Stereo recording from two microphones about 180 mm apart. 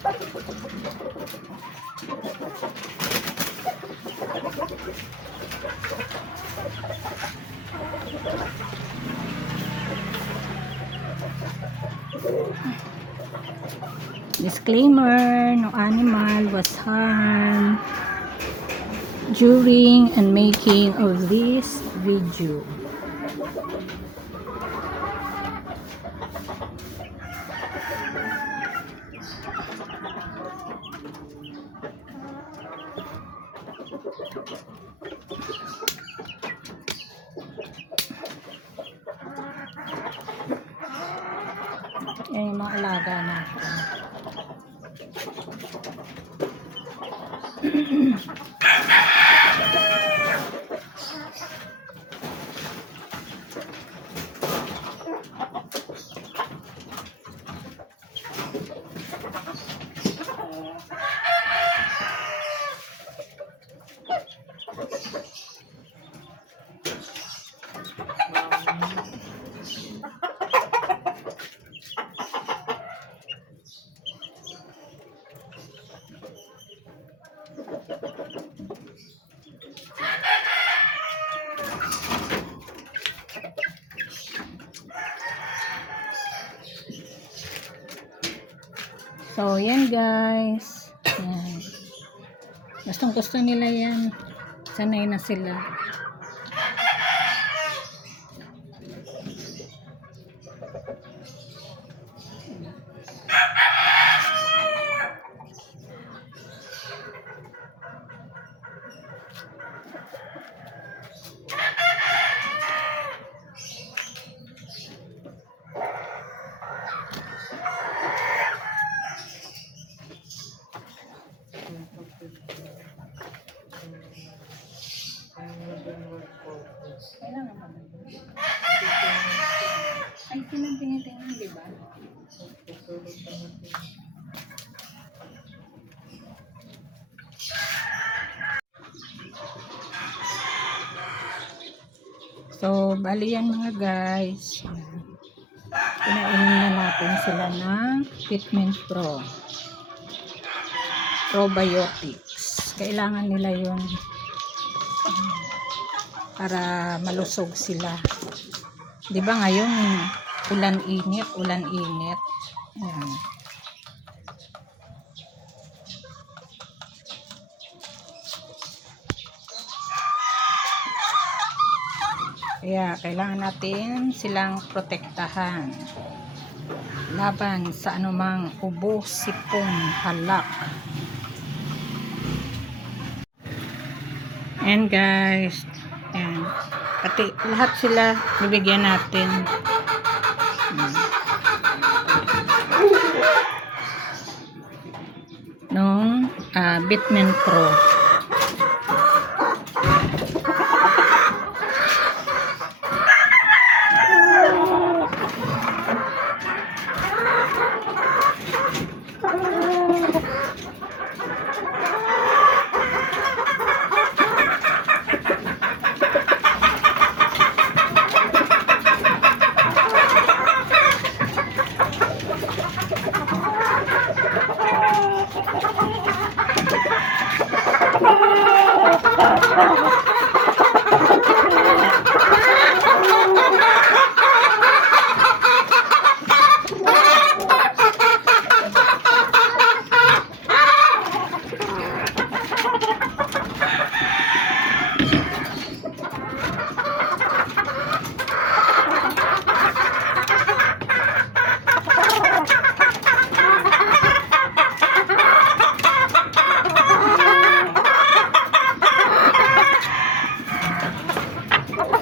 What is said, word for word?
Disclaimer, no animal was harmed during and making of this video. Yan yung mga alaga natin. So, yan guys. Yan. Gustong gusto nila yan. Sanay na sila. Ay, tinang-tingin-tingin, di ba? So, bali yan mga guys. Pinainom na natin sila ng Fitment Pro. Probiotics. Kailangan nila yun para malusog sila. Di ba ngayon ulan init, ulan init. Ayan. Kaya kailangan natin silang protektahan laban sa anumang ubo, sipon, halak. And guys, ayan. Pati lahat sila bibigyan natin. Hmm. Nung uh, Fitment Pro.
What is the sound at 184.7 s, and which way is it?
Speech, centre (ahead or behind).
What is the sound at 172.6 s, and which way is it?
Speech, 5° left (ahead or behind).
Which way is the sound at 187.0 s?
Centre (ahead or behind).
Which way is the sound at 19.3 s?
20° right (ahead or behind).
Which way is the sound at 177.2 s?
Centre (ahead or behind).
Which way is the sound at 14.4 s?
20° right (ahead or behind).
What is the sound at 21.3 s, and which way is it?
Speech, 15° right (ahead or behind).